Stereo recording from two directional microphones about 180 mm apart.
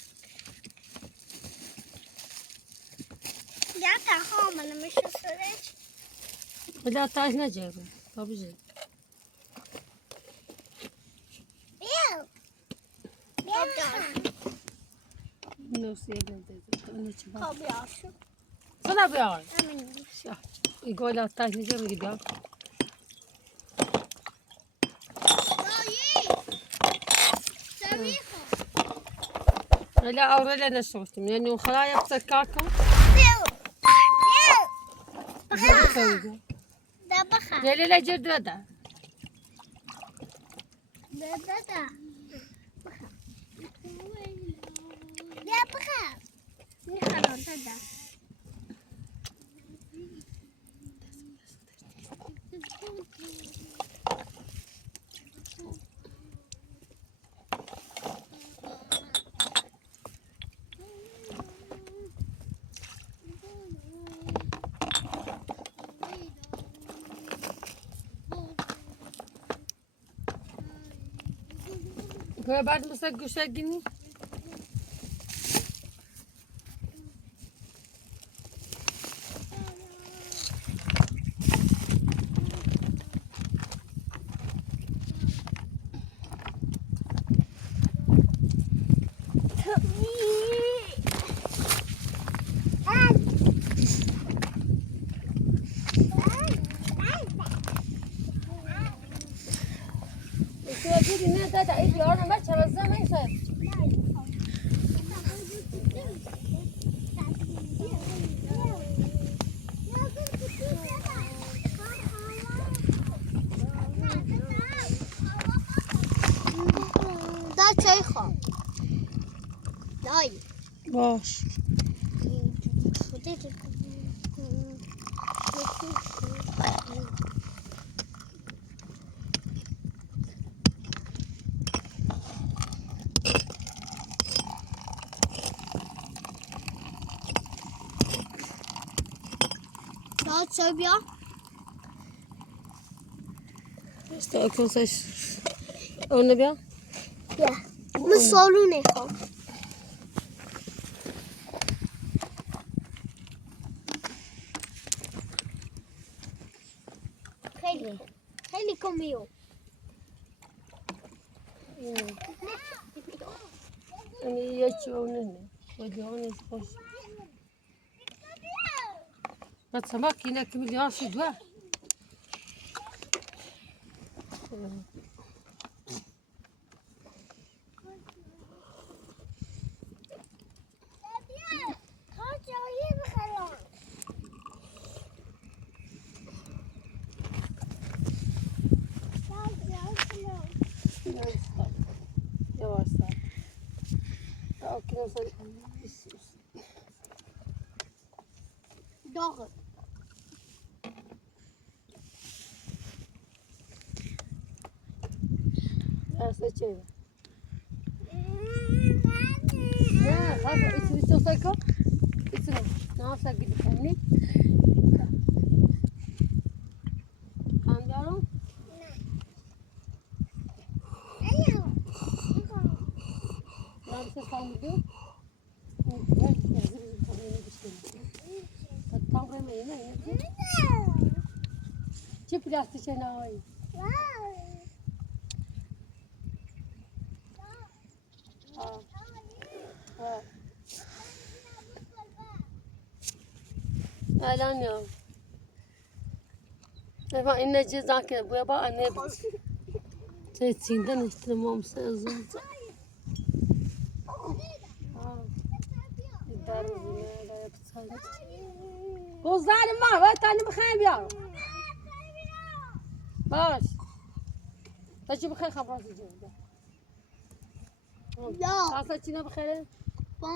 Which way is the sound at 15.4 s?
35° right (ahead or behind).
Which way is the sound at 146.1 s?
35° left (ahead or behind).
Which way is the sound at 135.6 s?
35° left (ahead or behind).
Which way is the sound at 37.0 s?
70° left (ahead or behind).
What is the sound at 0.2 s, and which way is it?
Vehicle, 60° left (ahead or behind).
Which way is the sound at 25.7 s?
60° left (ahead or behind).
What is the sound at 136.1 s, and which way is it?
Liquid, 25° left (ahead or behind).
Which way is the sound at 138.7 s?
20° left (ahead or behind).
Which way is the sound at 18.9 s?
10° right (ahead or behind).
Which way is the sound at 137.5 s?
25° left (ahead or behind).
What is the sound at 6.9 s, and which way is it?
Speech, 10° left (ahead or behind).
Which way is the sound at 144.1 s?
60° left (ahead or behind).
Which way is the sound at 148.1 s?
10° right (ahead or behind).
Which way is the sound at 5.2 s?
55° left (ahead or behind).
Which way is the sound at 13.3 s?
55° left (ahead or behind).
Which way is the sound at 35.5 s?
55° left (ahead or behind).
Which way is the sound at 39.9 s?
15° right (ahead or behind).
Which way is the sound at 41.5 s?
65° left (ahead or behind).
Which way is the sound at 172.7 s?
Centre (ahead or behind).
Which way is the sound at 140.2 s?
35° right (ahead or behind).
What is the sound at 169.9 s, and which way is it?
Speech, 20° left (ahead or behind).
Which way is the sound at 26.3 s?
10° right (ahead or behind).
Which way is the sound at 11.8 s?
50° left (ahead or behind).